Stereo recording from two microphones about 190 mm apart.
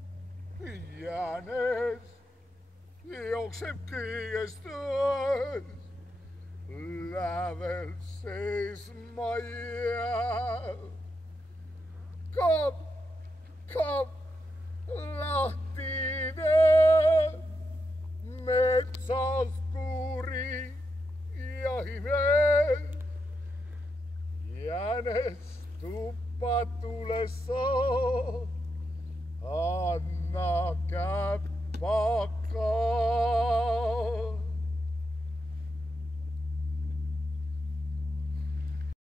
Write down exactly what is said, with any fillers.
jänes jookseb kõigest ões, lävel seisma jääb. Kapp, kapp, lahti teeb, metsas kuuri jahimees. Jänes tuppa tules saab, anna käpaka.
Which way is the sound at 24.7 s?
30° left (ahead or behind).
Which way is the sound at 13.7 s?
10° left (ahead or behind).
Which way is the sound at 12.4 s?
10° left (ahead or behind).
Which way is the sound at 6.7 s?
10° left (ahead or behind).